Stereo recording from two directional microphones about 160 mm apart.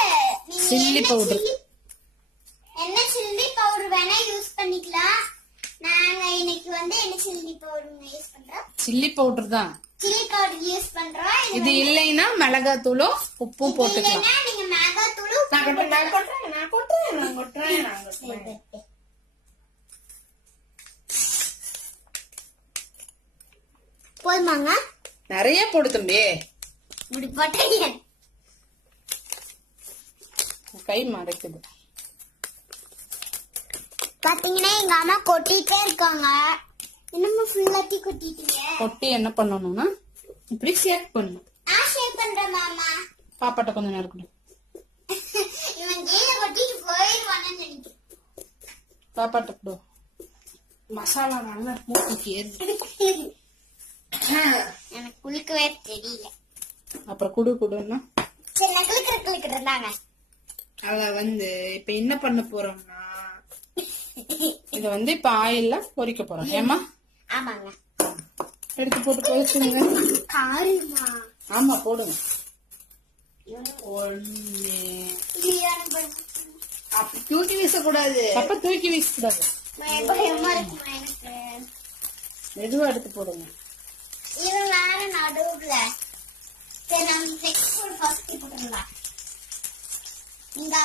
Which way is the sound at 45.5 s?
15° left (ahead or behind).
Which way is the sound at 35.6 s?
20° left (ahead or behind).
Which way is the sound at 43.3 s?
Centre (ahead or behind).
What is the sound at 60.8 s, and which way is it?
Speech, 50° left (ahead or behind).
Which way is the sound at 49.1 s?
Centre (ahead or behind).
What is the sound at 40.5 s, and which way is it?
A child's voice, 40° left (ahead or behind).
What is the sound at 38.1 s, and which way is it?
Hands, 40° left (ahead or behind).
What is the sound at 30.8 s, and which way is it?
A woman's voice, 5° right (ahead or behind).